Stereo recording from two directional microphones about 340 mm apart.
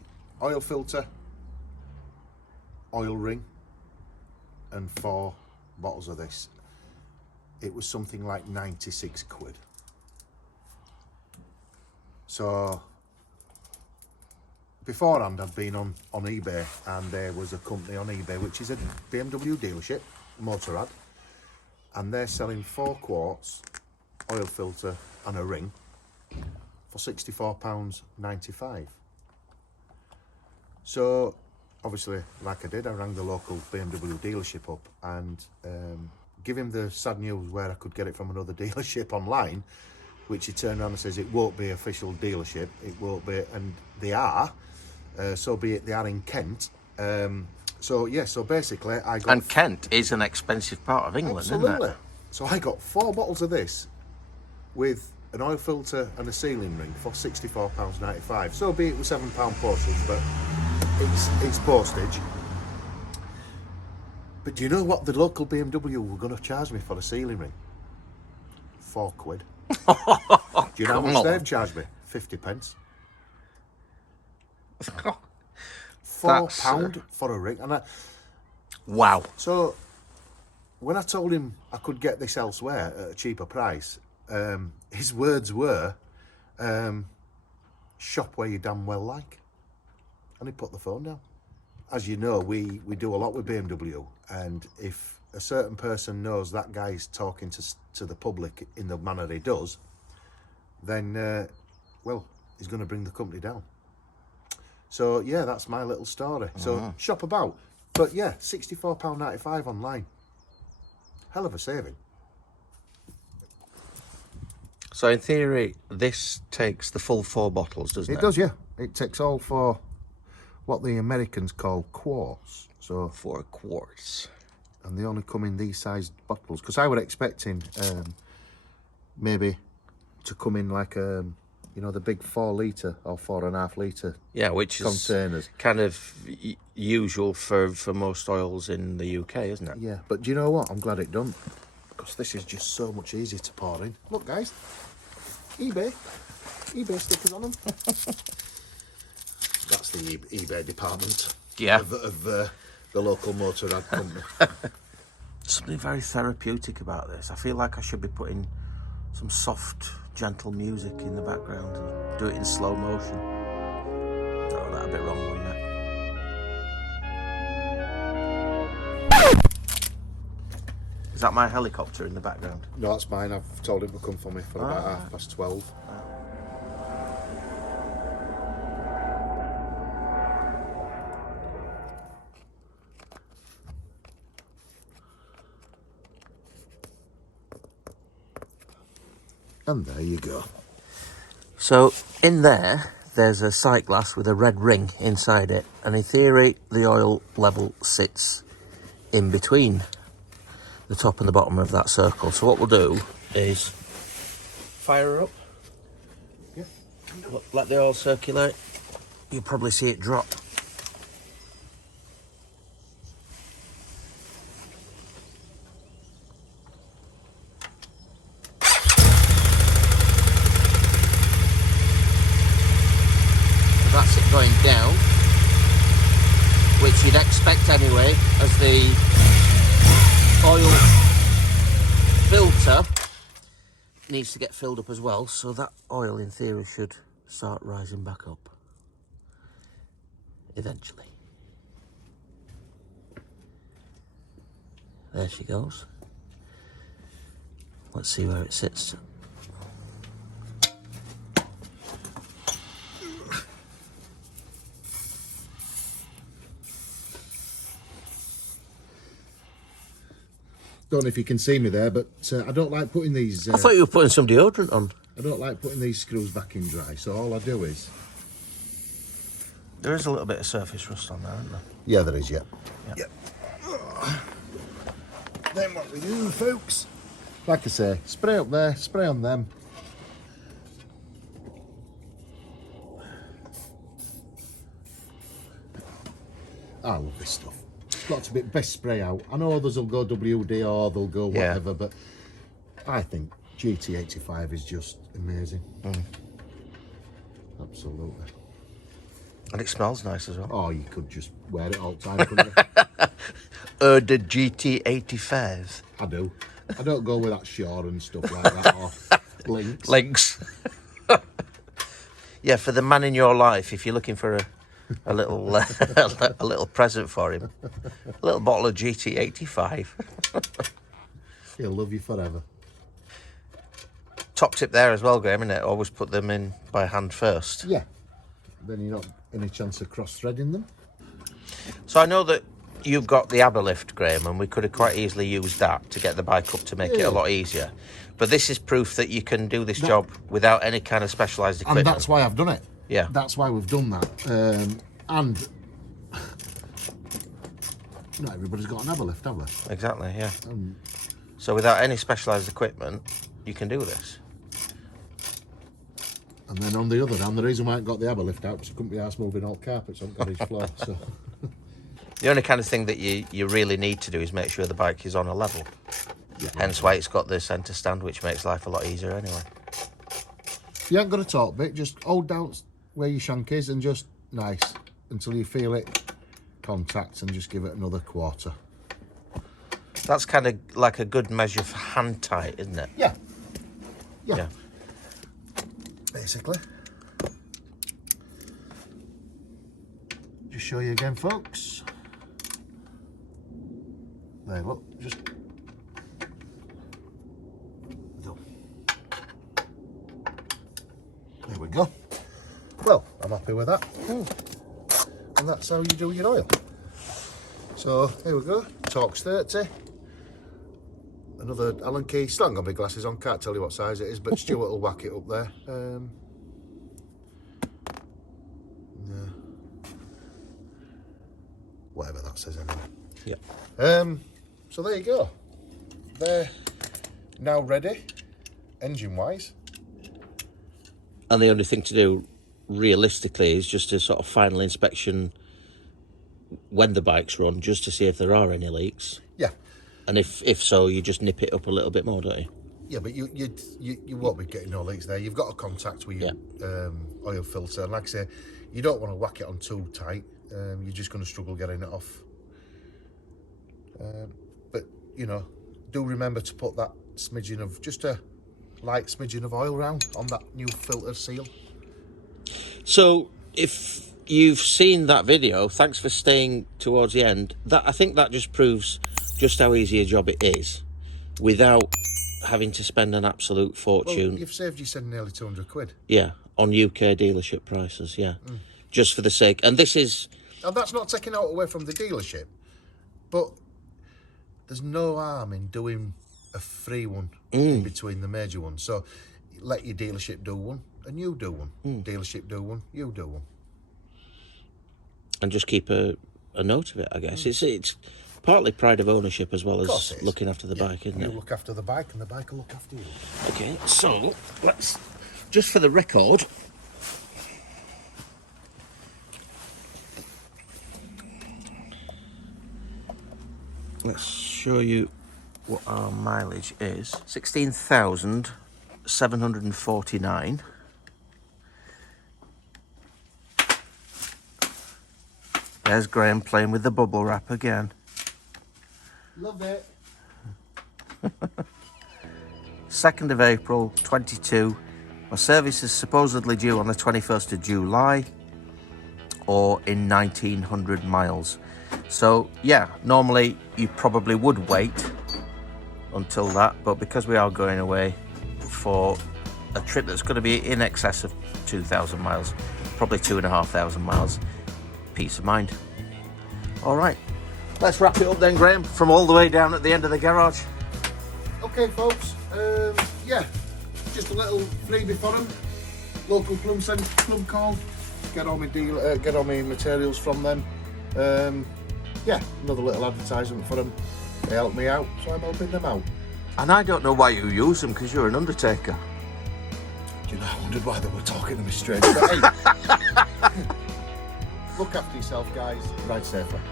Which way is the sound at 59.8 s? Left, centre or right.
Right.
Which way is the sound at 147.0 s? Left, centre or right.
Centre.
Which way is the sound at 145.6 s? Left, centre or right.
Centre.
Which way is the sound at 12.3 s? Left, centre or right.
Centre.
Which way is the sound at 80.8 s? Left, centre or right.
Centre.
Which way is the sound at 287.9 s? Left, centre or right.
Centre.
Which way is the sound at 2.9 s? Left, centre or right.
Centre.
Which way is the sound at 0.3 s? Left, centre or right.
Centre.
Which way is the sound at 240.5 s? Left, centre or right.
Centre.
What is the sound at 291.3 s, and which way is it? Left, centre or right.
Speech, centre.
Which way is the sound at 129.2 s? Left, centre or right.
Centre.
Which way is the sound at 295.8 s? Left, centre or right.
Centre.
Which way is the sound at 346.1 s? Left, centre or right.
Centre.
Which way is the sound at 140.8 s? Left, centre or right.
Centre.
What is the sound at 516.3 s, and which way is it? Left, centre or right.
Speech, centre.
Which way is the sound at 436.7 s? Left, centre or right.
Centre.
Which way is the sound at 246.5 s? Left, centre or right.
Centre.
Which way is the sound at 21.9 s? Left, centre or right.
Centre.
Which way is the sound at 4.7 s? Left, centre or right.
Centre.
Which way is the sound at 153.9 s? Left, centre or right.
Centre.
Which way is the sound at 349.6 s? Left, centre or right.
Centre.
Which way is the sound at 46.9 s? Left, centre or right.
Centre.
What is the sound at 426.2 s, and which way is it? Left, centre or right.
Speech, centre.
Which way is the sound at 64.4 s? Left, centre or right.
Centre.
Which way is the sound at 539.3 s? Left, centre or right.
Centre.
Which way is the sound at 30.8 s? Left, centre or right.
Centre.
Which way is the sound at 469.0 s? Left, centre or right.
Centre.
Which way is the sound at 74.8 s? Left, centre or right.
Centre.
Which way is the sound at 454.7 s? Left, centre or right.
Centre.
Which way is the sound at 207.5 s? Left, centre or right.
Centre.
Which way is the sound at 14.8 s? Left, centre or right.
Centre.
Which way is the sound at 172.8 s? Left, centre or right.
Centre.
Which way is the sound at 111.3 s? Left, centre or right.
Centre.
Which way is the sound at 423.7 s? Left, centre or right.
Centre.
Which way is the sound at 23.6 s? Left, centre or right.
Centre.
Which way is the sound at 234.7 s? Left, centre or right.
Centre.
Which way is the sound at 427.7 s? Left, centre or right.
Centre.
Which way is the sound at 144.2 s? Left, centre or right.
Centre.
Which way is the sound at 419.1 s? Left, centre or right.
Centre.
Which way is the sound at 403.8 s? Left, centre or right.
Centre.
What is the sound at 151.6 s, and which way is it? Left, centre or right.
Speech, centre.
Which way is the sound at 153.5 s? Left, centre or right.
Centre.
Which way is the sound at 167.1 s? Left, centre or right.
Centre.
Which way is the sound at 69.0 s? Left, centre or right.
Centre.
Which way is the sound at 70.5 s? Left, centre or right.
Centre.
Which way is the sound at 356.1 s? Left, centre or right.
Centre.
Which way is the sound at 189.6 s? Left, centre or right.
Centre.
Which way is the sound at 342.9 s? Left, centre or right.
Centre.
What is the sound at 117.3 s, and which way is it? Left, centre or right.
Speech, centre.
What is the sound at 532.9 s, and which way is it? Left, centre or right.
Speech, centre.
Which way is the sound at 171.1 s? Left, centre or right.
Centre.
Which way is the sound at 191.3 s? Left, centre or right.
Centre.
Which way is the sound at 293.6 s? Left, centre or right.
Centre.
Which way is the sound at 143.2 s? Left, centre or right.
Left.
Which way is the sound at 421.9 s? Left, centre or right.
Centre.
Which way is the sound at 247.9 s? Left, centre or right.
Centre.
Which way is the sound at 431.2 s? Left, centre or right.
Centre.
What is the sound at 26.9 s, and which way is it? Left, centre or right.
Speech, centre.